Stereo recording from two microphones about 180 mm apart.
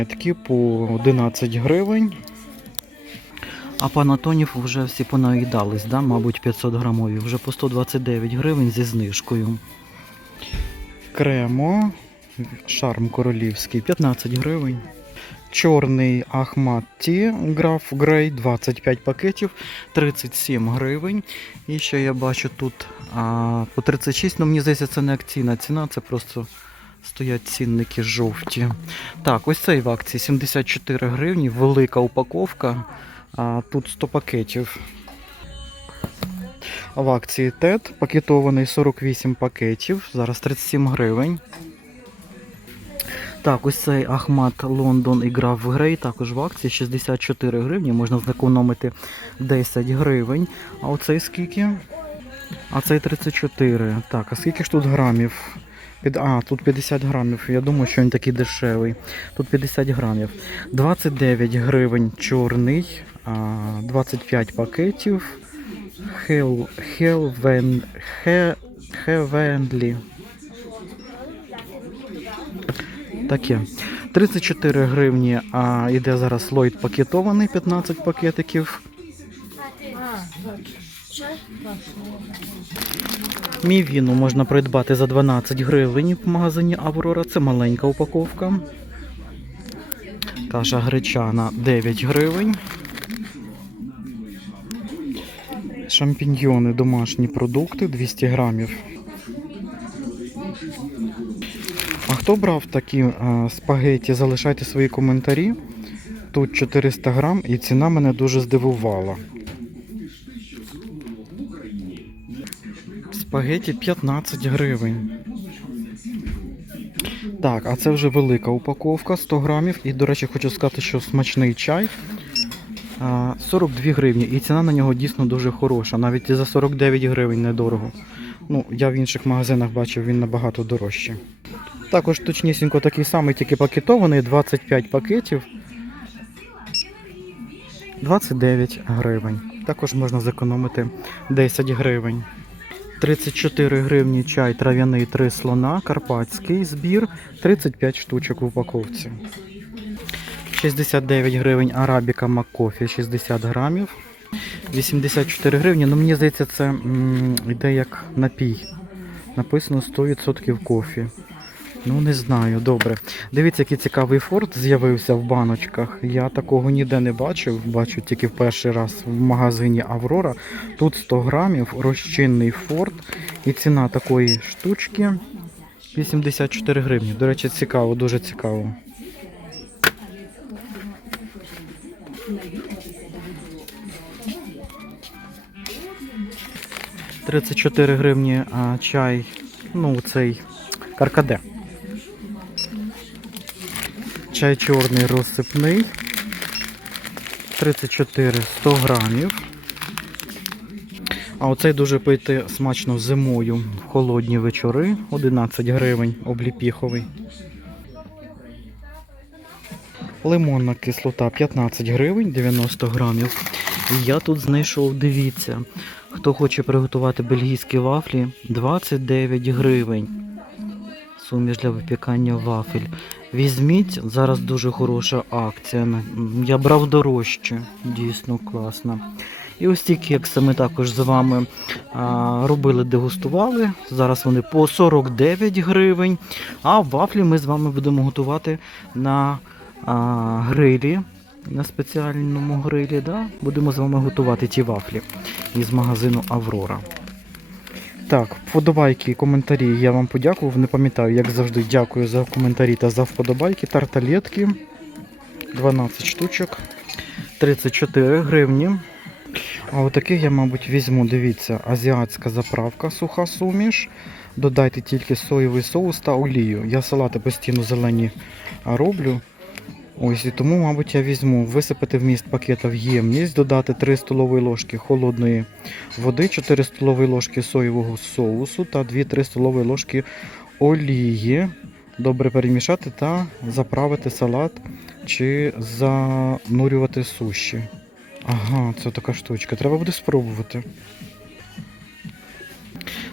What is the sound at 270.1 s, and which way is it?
Speech, 5° right (ahead or behind).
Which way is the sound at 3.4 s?
5° right (ahead or behind).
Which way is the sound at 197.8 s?
10° right (ahead or behind).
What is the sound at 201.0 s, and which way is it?
Speech, centre (ahead or behind).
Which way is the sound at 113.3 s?
Centre (ahead or behind).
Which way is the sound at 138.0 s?
15° right (ahead or behind).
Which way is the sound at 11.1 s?
Centre (ahead or behind).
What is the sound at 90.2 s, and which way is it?
Speech, centre (ahead or behind).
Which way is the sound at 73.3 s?
5° right (ahead or behind).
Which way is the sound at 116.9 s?
5° right (ahead or behind).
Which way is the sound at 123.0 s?
10° right (ahead or behind).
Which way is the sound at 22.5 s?
Centre (ahead or behind).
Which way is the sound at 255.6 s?
5° left (ahead or behind).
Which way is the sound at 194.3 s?
5° right (ahead or behind).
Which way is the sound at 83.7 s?
5° right (ahead or behind).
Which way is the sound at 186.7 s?
Centre (ahead or behind).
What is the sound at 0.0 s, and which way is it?
Speech, centre (ahead or behind).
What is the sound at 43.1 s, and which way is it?
Speech, 10° right (ahead or behind).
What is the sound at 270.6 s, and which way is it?
Speech, 5° right (ahead or behind).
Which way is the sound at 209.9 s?
10° right (ahead or behind).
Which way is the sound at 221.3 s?
5° right (ahead or behind).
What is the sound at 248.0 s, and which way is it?
Speech, 10° right (ahead or behind).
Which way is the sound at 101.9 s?
Centre (ahead or behind).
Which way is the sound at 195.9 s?
Centre (ahead or behind).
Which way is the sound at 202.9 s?
5° right (ahead or behind).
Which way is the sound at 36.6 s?
5° right (ahead or behind).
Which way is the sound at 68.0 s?
5° right (ahead or behind).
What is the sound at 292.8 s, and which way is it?
Music, centre (ahead or behind).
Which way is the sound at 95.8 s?
5° right (ahead or behind).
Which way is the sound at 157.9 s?
10° right (ahead or behind).